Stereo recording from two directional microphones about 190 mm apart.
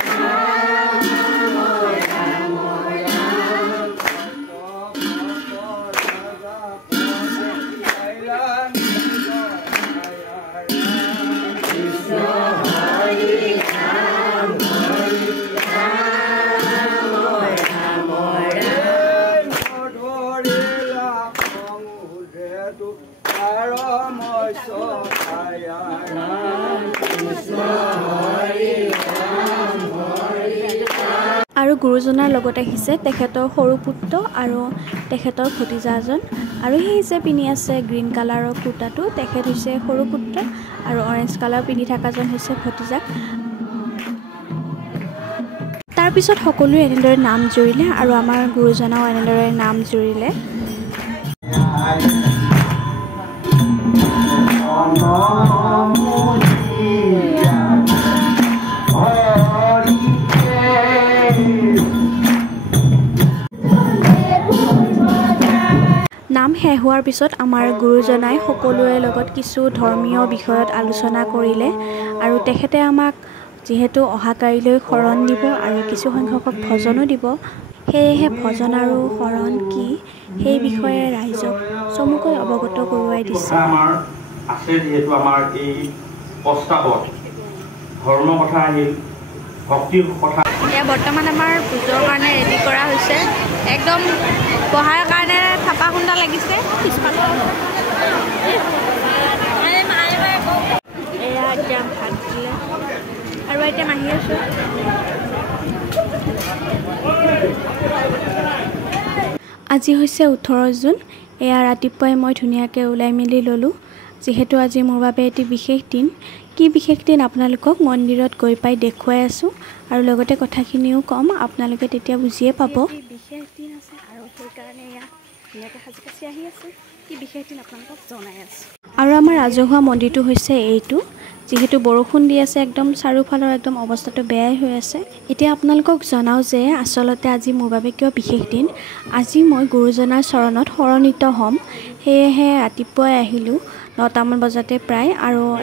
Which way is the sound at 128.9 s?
40° right (ahead or behind).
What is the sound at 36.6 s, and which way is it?
A woman's voice, 30° right (ahead or behind).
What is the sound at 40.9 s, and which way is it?
A woman's voice, 30° right (ahead or behind).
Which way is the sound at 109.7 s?
45° right (ahead or behind).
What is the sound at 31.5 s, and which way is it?
A woman's voice, 35° right (ahead or behind).